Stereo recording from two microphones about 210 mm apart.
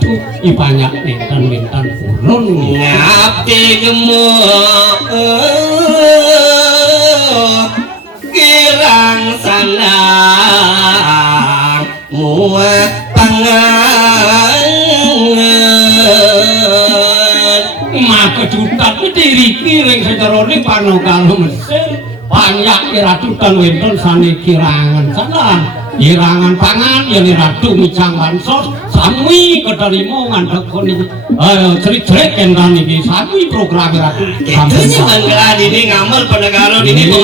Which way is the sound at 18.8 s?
30° right (ahead or behind).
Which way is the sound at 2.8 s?
30° right (ahead or behind).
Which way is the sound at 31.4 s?
30° right (ahead or behind).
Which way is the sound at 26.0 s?
30° right (ahead or behind).